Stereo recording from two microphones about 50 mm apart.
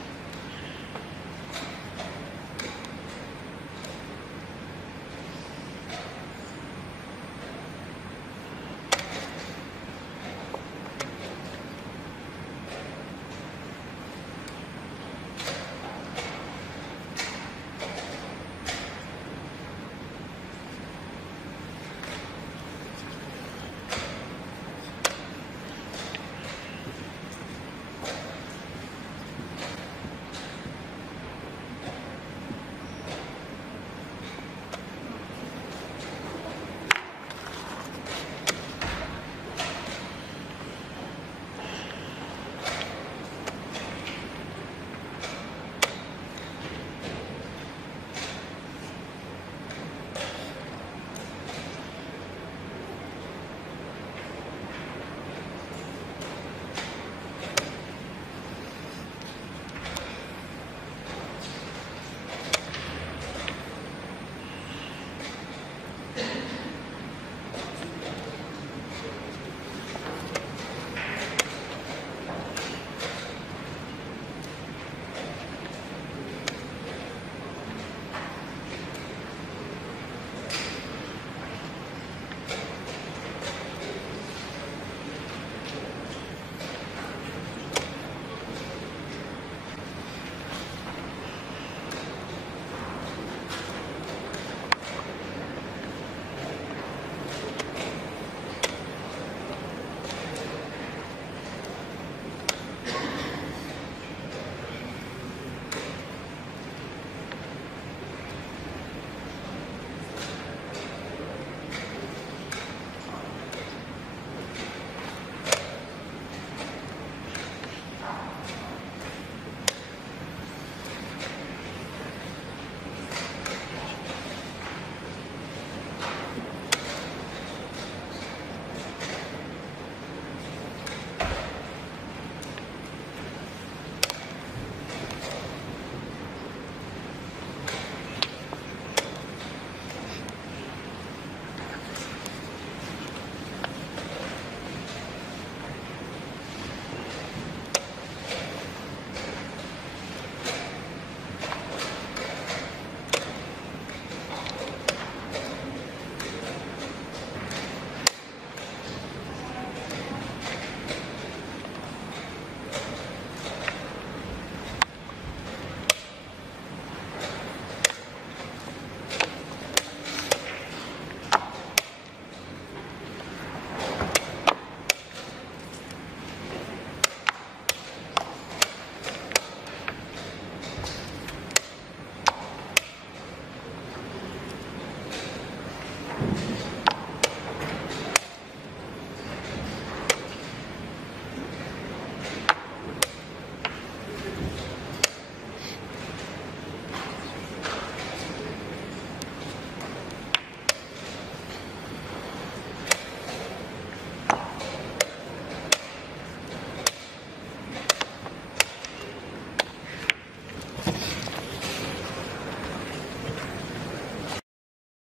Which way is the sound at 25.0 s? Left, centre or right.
Centre.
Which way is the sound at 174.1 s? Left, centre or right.
Centre.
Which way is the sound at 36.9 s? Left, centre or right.
Centre.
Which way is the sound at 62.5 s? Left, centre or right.
Centre.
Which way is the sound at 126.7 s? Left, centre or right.
Centre.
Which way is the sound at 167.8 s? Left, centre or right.
Centre.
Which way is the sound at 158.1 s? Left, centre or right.
Centre.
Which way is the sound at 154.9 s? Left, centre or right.
Centre.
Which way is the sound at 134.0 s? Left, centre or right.
Centre.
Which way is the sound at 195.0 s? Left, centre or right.
Centre.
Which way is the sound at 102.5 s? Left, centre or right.
Centre.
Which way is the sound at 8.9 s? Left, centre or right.
Centre.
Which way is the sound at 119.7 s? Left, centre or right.
Centre.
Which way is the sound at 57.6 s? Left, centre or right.
Centre.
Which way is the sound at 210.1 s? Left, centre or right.
Centre.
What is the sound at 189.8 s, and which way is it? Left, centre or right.
Tick-tock, centre.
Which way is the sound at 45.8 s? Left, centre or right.
Centre.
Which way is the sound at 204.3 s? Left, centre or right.
Centre.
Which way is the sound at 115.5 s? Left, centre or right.
Centre.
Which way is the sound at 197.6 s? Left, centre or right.
Centre.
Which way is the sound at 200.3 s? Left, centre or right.
Centre.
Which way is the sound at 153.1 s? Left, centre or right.
Centre.